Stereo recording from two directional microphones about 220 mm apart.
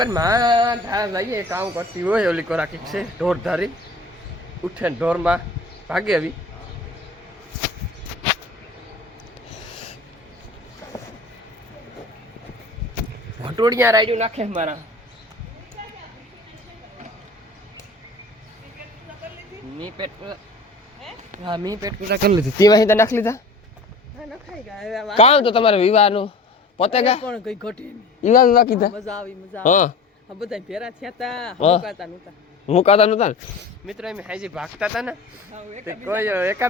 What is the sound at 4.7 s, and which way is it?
Speech, 5° right (ahead or behind).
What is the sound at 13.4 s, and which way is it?
A man's voice, 20° right (ahead or behind).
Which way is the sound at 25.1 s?
25° left (ahead or behind).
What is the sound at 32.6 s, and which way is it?
Speech, 30° left (ahead or behind).